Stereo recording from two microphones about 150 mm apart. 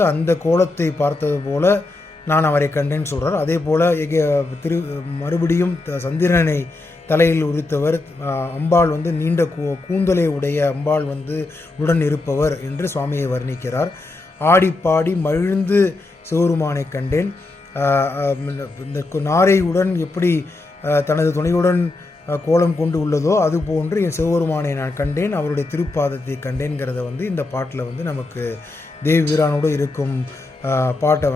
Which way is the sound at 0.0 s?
15° left (ahead or behind).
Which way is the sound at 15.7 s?
15° left (ahead or behind).